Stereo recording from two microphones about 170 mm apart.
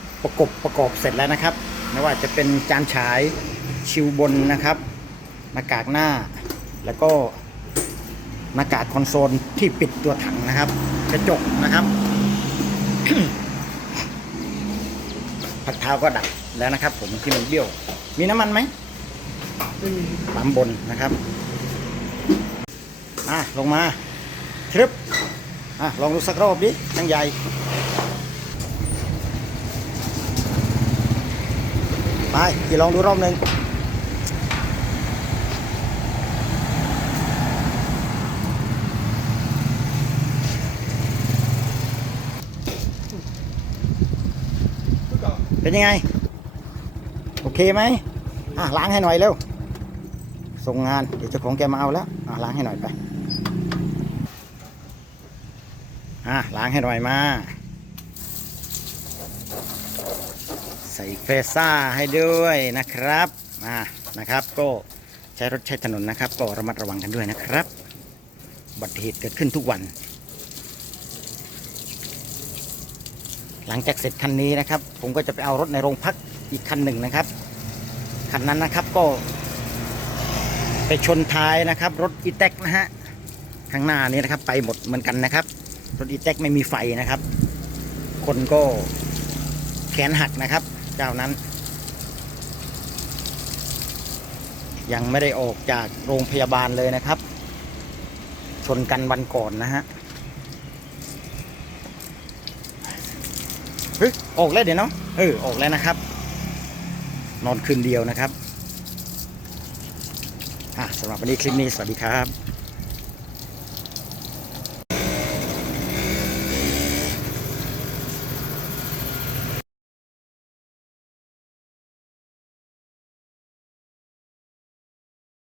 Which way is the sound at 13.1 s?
30° right (ahead or behind).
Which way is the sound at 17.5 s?
20° right (ahead or behind).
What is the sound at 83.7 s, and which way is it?
Speech, 15° right (ahead or behind).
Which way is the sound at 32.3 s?
15° right (ahead or behind).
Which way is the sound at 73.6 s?
20° right (ahead or behind).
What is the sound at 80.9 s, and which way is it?
Speech, 20° right (ahead or behind).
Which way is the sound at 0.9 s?
10° right (ahead or behind).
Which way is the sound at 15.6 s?
15° right (ahead or behind).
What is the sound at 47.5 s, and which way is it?
Speech, 15° right (ahead or behind).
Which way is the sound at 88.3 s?
20° right (ahead or behind).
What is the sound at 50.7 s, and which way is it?
Speech, 15° right (ahead or behind).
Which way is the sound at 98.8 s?
15° right (ahead or behind).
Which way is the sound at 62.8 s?
10° right (ahead or behind).